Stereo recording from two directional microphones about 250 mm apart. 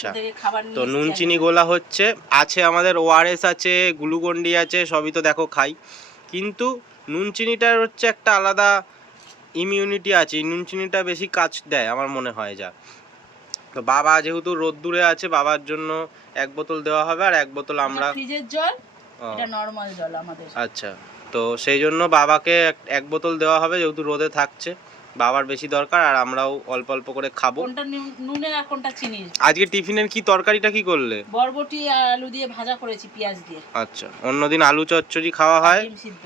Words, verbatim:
তো নুন চিনি গোলা হচ্ছে, আছে আমাদের ওআরএস আছে, গ্লুকন্ডি আছে, সবই তো দেখো খাই, কিন্তু নুন চিনিটার হচ্ছে একটা আলাদা ইমিউনিটি আছে, নুন চিনিটা বেশি কাজ দেয় আমার মনে হয় যা। তো বাবা যেহেতু রোদ্দুরে আছে, বাবার জন্য এক বোতল দেওয়া হবে আর এক বোতল আমরা ফ্রিজের জল, এটা নরমাল জল আমাদের। আচ্ছা, তো সেই জন্য বাবাকে এক বোতল দেওয়া হবে যেহেতু রোদে থাকছে, বাবার বেশি দরকার আর আমরাও অল্প অল্প করে খাবো। কোনটা নুনের আর কোনটা চিনির? আজকে টিফিনের কি তরকারিটা কি করলে? বরবটি আর আলু দিয়ে ভাজা করেছি পেঁয়াজ দিয়ে। আচ্ছা, অন্যদিন আলু চচ্চড়ি খাওয়া হয়।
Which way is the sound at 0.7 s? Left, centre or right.
Centre.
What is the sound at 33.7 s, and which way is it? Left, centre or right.
Speech, centre.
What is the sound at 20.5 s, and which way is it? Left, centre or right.
Speech, centre.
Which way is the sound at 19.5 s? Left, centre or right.
Centre.